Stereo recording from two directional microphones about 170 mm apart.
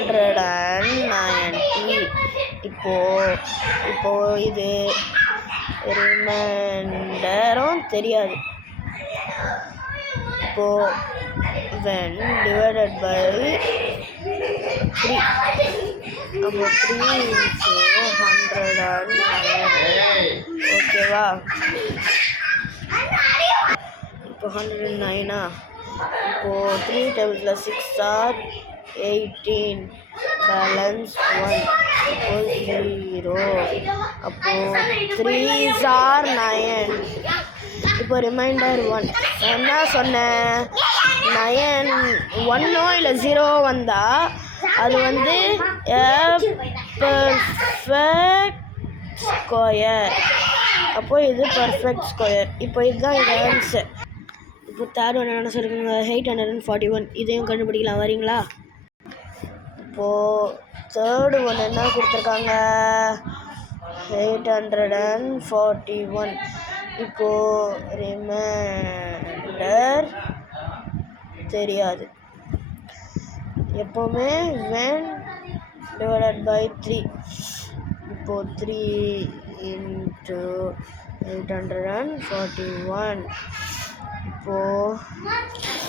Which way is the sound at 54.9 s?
15° left (ahead or behind).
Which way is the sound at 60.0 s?
15° left (ahead or behind).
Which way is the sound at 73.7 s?
20° left (ahead or behind).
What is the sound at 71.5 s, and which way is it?
Speech, 15° left (ahead or behind).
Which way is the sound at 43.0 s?
15° left (ahead or behind).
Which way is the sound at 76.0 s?
15° left (ahead or behind).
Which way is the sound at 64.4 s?
15° left (ahead or behind).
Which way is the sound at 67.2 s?
15° left (ahead or behind).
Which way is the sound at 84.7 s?
15° left (ahead or behind).